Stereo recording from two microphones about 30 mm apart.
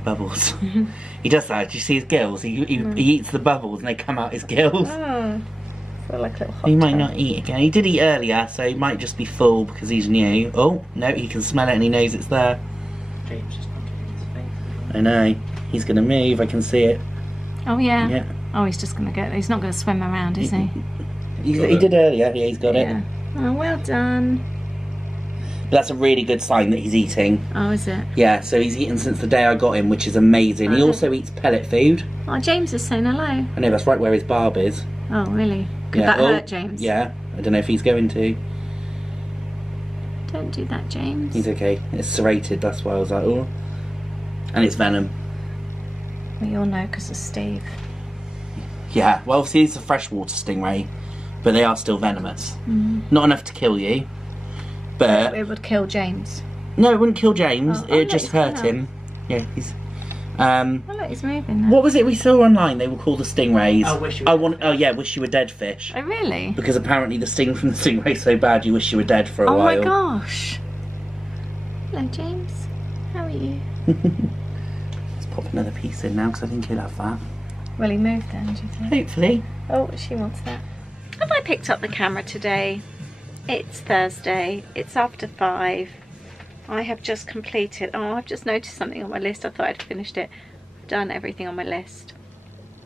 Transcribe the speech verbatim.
Bubbles. He does that. Do you see his gills? He, he, mm. he eats the bubbles and they come out his gills. Oh. So like a little hot he might not eat again. He did eat earlier, so he might just be full because he's new. Oh, no, he can smell it and he knows it's there. James just not getting his face. I know. He's going to move. I can see it. Oh, yeah? Yeah. Oh, he's just going to get... He's not going to swim around, is he? He, he, he did earlier. Yeah, he's got yeah. it. Oh, well done. But that's a really good sign that he's eating. Oh, is it? Yeah, so he's eaten since the day I got him, which is amazing. Oh. He also eats pellet food. Oh, James is saying hello. I know, that's right where his barb is. Oh, really? Could yeah. that oh, hurt James? Yeah, I don't know if he's going to. Don't do that, James. He's okay. It's serrated, that's why I was like, oh. And it's venom. We all know because of Steve. Yeah, well, obviously it's a freshwater stingray, but they are still venomous. Mm. Not enough to kill you. But it would kill James. No, it wouldn't kill James. Oh, it would just hurt him. Yeah, he's. Um, oh look, he's moving now. What was it we saw online? They were called the stingrays. Oh, wish you were I want. Oh yeah, wish you were dead fish. Oh really? Because apparently the sting from the stingray's so bad, you wish you were dead for a oh while. Oh my gosh. Hello James. How are you? Let's pop another piece in now because I think he'll have that. Will he move then? Do you think? Hopefully. Oh, she wants that. Have I picked up the camera today? It's Thursday, it's after five. I have just completed, oh I've just noticed something on my list. I thought I'd finished it. I've done everything on my list.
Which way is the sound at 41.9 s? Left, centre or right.
Right.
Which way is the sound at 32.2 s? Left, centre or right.
Centre.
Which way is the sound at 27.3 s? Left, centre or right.
Centre.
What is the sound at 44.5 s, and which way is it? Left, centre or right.
Speech, right.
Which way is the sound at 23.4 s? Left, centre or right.
Centre.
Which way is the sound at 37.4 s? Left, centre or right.
Centre.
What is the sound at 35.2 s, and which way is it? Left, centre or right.
A woman's voice, centre.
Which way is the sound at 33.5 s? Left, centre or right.
Centre.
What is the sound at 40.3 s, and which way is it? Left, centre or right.
A woman's voice, centre.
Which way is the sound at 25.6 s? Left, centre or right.
Right.